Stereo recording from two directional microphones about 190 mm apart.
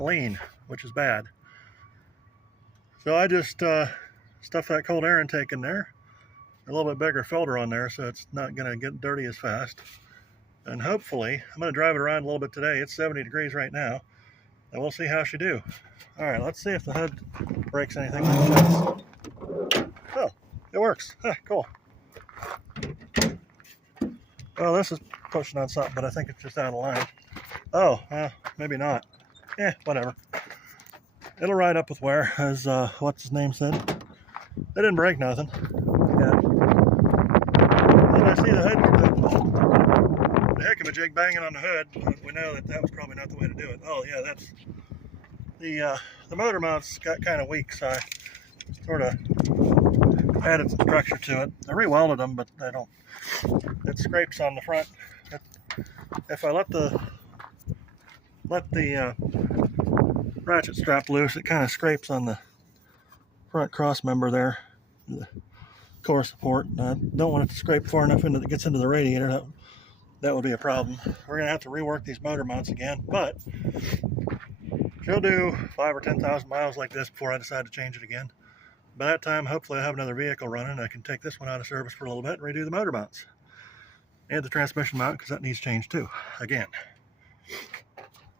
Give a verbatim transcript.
lean, which is bad. So I just uh, stuff that cold air intake in there, a little bit bigger filter on there, so it's not going to get dirty as fast. And hopefully, I'm going to drive it around a little bit today. It's seventy degrees right now, and we'll see how she do. All right, let's see if the hood breaks anything like this. Oh, it works. Huh, cool. Well, this is pushing on something, but I think it's just out of line. Oh, uh, maybe not. Eh, whatever. It'll ride up with wear, as uh, what's his name said. It didn't break nothing. Yeah. And I see the hood, the, the heck of a jig banging on the hood. We know that that was probably not the way to do it. Oh yeah, that's the uh, the motor mount's got kind of weak, so I sort of added some structure to it. I re-welded them, but they don't. It scrapes on the front. It, if I let the let the uh, ratchet strap loose, it kind of scrapes on the front cross member there, the core support. And I don't want it to scrape far enough into that gets into the radiator. That, that would be a problem. We're gonna have to rework these motor mounts again, but she'll do five or ten thousand miles like this before I decide to change it again. By that time, hopefully I have another vehicle running. I can take this one out of service for a little bit and redo the motor mounts and the transmission mount, because that needs changed too, again.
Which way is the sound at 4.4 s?
5° left (ahead or behind).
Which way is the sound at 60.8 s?
20° left (ahead or behind).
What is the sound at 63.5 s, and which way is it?
Speech, centre (ahead or behind).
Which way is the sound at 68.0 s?
40° left (ahead or behind).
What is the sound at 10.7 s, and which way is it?
Speech, 5° left (ahead or behind).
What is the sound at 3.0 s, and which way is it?
Speech, 25° left (ahead or behind).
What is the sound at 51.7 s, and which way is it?
Speech, 10° left (ahead or behind).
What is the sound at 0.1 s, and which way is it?
Speech, 15° left (ahead or behind).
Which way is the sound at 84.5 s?
10° left (ahead or behind).